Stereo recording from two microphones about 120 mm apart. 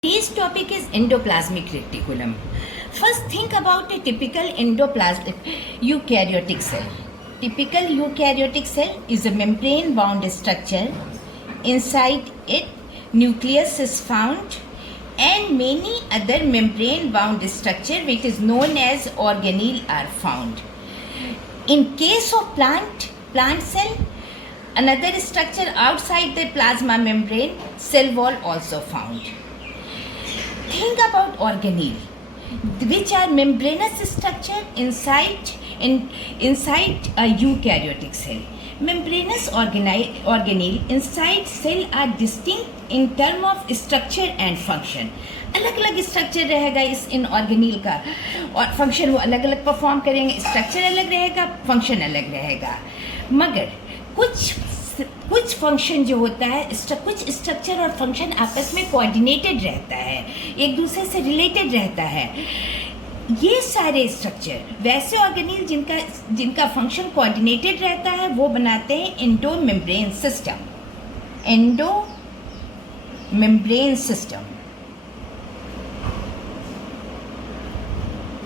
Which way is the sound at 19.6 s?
45° left (ahead or behind).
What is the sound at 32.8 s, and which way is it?
A woman's voice, 45° left (ahead or behind).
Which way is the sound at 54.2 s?
45° left (ahead or behind).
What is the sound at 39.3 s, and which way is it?
A woman's voice, 50° left (ahead or behind).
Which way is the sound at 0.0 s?
60° left (ahead or behind).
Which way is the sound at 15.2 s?
50° left (ahead or behind).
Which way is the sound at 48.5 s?
45° left (ahead or behind).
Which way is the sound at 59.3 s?
60° left (ahead or behind).